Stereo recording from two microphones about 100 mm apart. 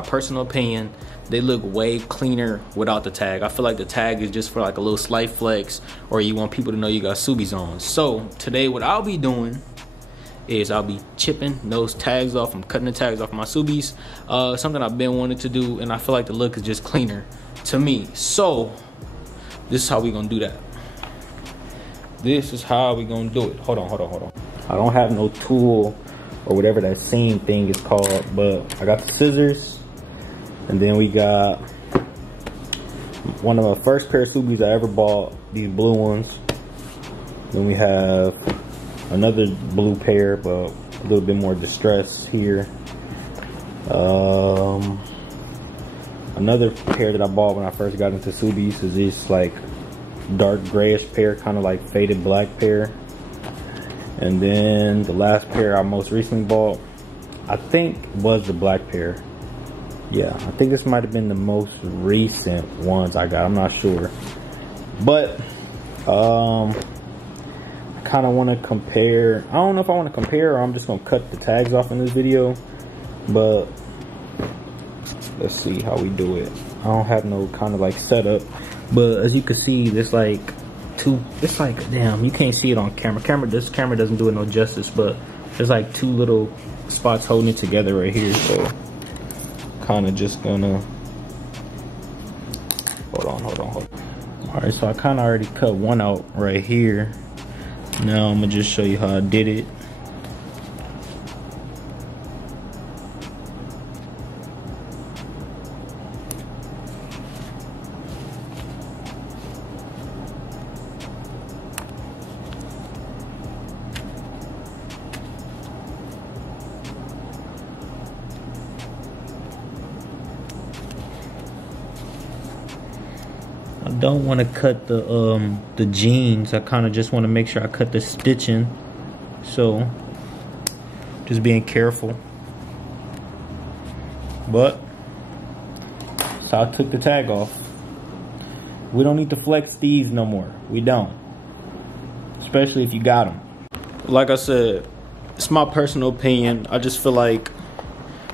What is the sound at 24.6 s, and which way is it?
Speech, 20° right (ahead or behind).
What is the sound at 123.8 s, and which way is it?
A man's voice, 15° right (ahead or behind).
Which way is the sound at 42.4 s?
25° right (ahead or behind).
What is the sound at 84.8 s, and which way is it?
Speech, 20° right (ahead or behind).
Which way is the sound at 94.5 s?
20° right (ahead or behind).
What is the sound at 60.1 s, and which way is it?
Speech, 25° right (ahead or behind).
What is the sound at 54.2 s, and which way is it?
Speech, 25° right (ahead or behind).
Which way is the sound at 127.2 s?
15° right (ahead or behind).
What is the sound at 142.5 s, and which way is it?
Speech, 20° right (ahead or behind).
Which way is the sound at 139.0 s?
20° right (ahead or behind).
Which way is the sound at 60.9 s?
35° right (ahead or behind).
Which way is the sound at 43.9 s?
30° right (ahead or behind).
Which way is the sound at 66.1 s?
30° right (ahead or behind).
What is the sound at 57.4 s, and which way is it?
Speech, 25° right (ahead or behind).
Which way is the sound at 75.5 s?
20° right (ahead or behind).